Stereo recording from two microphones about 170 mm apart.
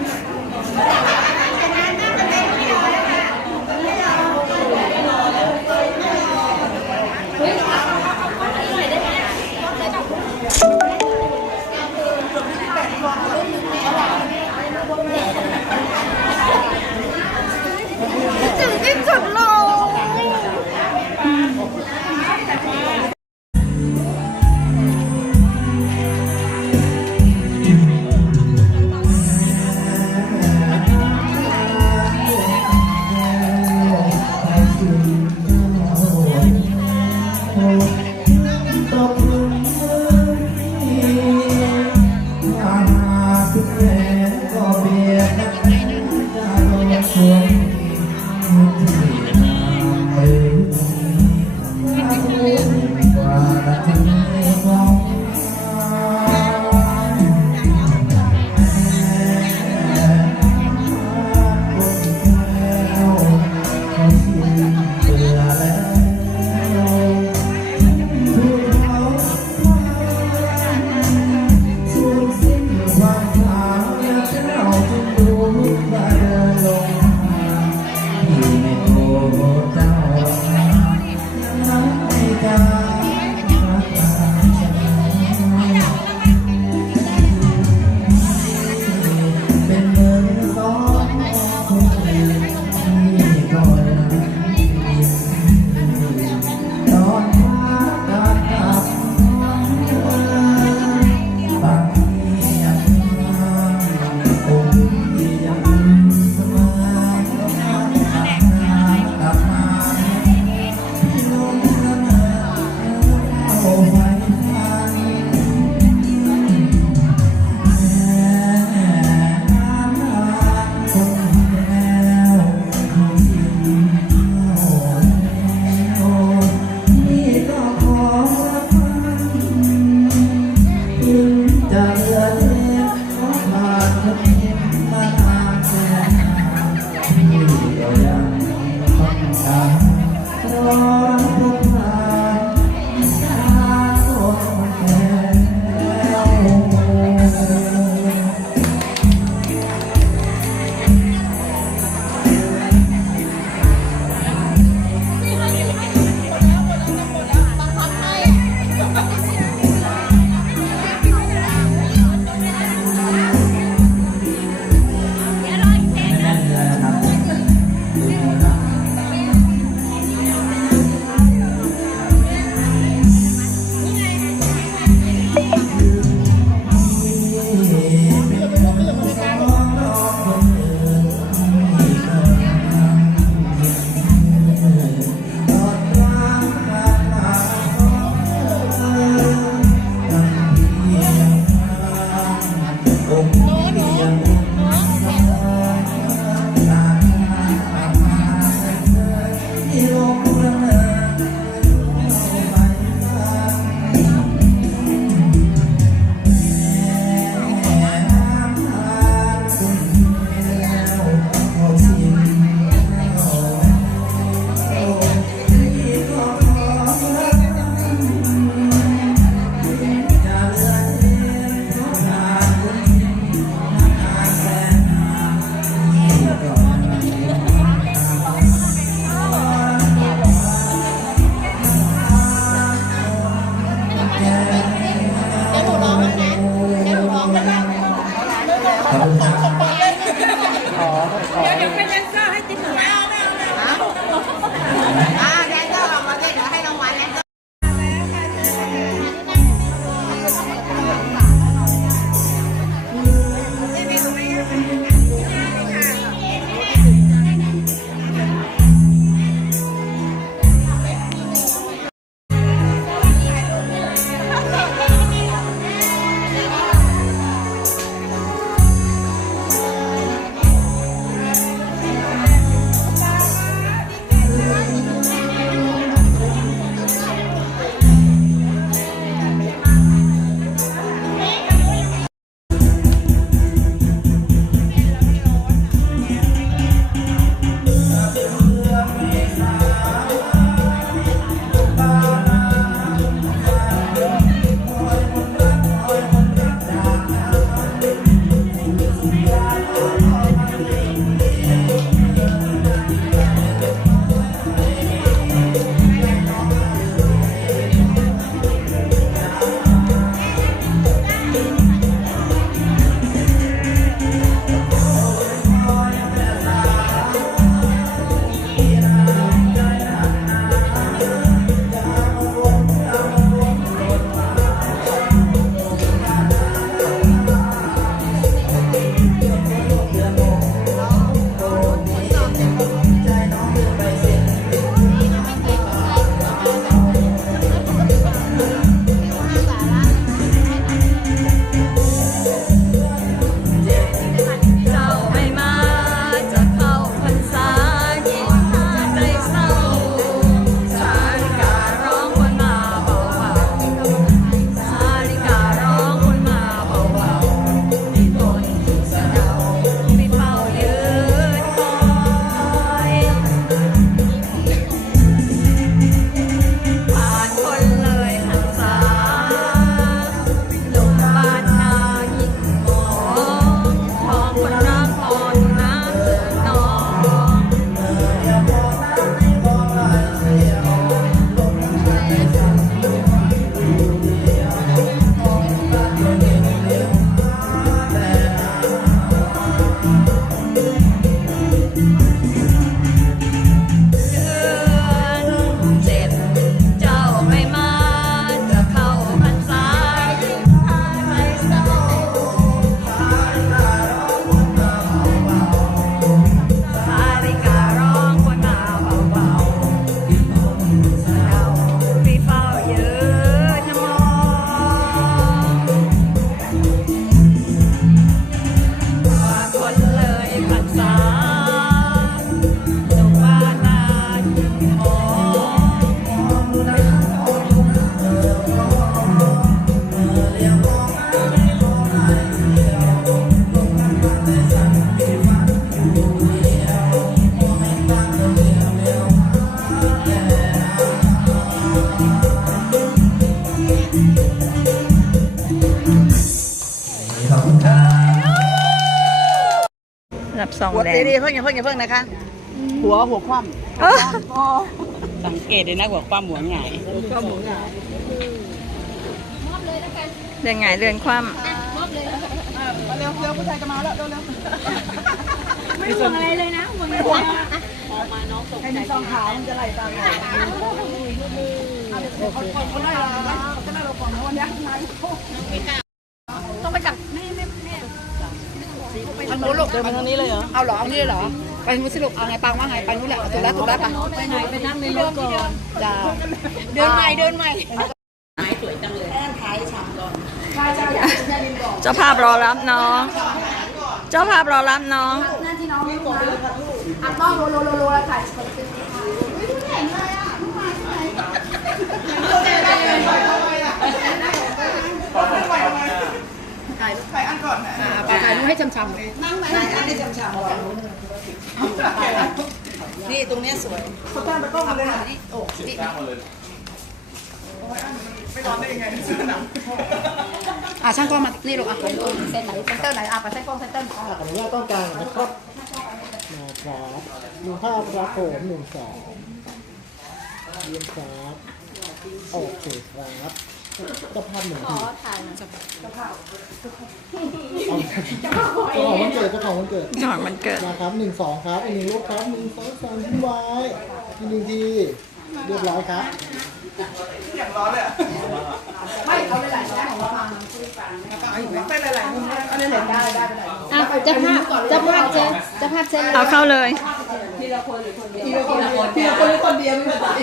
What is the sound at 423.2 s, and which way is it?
Music, 35° right (ahead or behind).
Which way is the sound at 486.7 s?
55° right (ahead or behind).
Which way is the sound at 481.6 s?
65° right (ahead or behind).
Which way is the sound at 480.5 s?
40° right (ahead or behind).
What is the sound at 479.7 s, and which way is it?
Speech, 25° left (ahead or behind).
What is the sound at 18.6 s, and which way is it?
Chatter, 5° right (ahead or behind).